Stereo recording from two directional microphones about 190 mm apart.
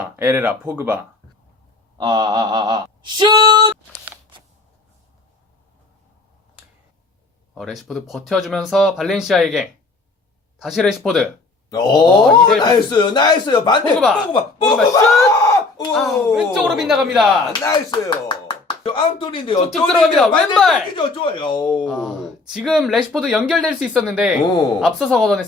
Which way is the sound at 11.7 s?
25° left (ahead or behind).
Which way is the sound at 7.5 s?
Centre (ahead or behind).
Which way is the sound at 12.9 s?
25° left (ahead or behind).